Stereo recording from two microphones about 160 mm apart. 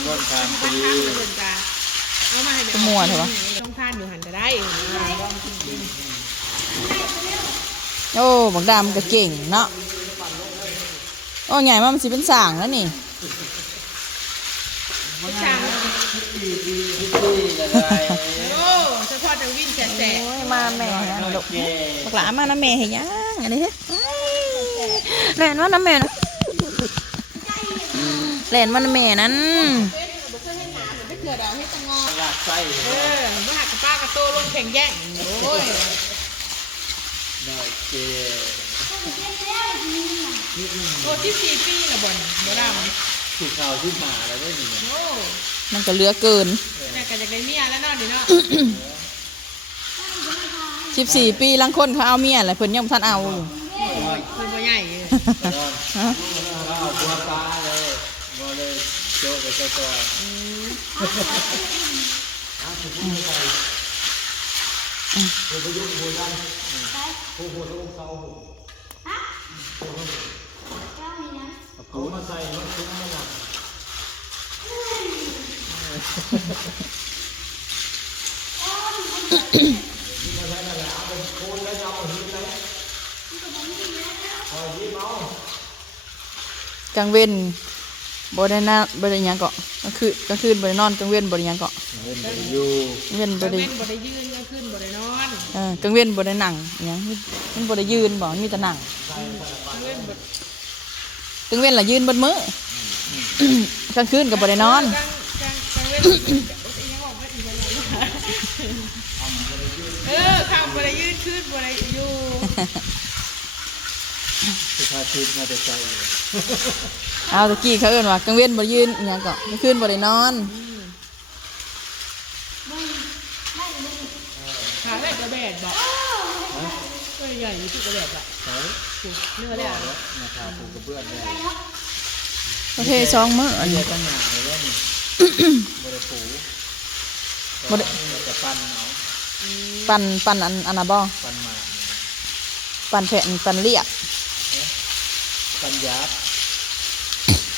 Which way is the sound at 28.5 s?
20° right (ahead or behind).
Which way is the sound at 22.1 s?
50° right (ahead or behind).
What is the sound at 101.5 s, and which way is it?
Sizzle, 25° right (ahead or behind).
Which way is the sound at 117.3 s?
15° right (ahead or behind).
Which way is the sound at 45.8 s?
20° right (ahead or behind).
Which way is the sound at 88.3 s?
15° right (ahead or behind).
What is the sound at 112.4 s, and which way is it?
Speech, 15° right (ahead or behind).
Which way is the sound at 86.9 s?
20° right (ahead or behind).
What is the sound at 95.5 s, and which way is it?
Speech, 10° right (ahead or behind).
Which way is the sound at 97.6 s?
30° right (ahead or behind).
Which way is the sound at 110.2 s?
90° right.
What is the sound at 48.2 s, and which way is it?
Speech, 20° right (ahead or behind).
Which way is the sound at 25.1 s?
10° right (ahead or behind).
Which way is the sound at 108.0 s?
90° right.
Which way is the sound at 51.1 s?
20° right (ahead or behind).